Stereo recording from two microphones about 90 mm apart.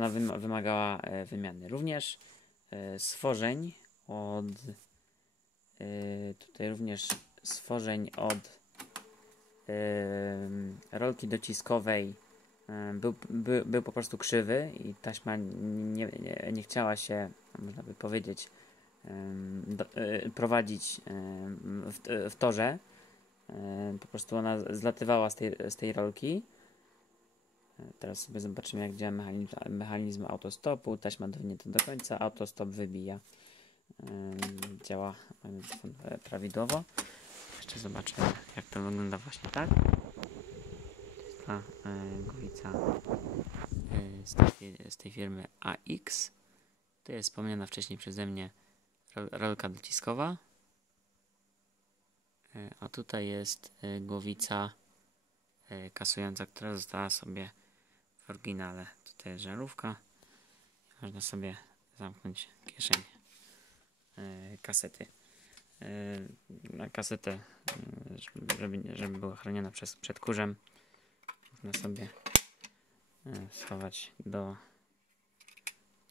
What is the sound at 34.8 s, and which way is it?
Speech, 50° left (ahead or behind).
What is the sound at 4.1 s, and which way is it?
Speech, 40° left (ahead or behind).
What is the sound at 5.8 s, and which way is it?
Speech, 45° left (ahead or behind).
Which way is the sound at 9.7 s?
35° left (ahead or behind).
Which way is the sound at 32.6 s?
65° left (ahead or behind).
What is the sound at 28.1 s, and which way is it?
Speech, 35° left (ahead or behind).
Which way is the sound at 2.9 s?
30° left (ahead or behind).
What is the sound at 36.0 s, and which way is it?
Speech, 40° left (ahead or behind).